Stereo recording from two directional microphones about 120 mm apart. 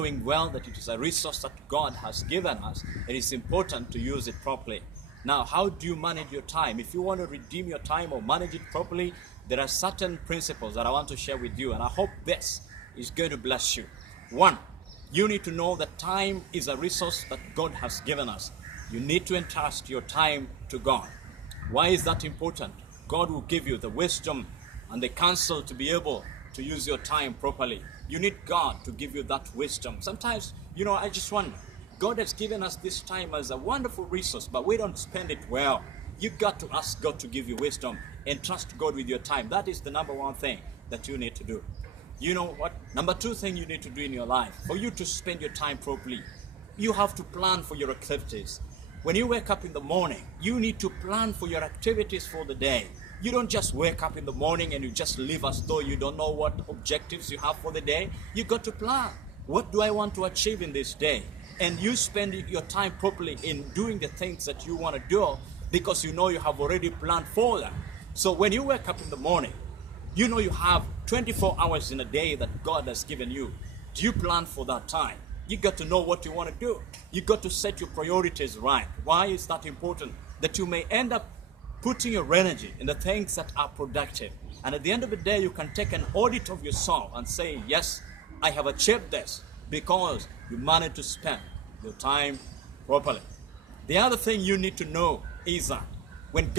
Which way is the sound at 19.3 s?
40° right (ahead or behind).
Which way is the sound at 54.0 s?
35° right (ahead or behind).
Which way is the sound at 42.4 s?
30° right (ahead or behind).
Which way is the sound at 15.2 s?
40° right (ahead or behind).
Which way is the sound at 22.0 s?
35° right (ahead or behind).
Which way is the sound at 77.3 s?
25° right (ahead or behind).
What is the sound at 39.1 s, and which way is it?
A man's voice, 35° right (ahead or behind).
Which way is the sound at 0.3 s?
35° right (ahead or behind).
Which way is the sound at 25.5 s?
35° right (ahead or behind).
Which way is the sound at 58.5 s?
30° right (ahead or behind).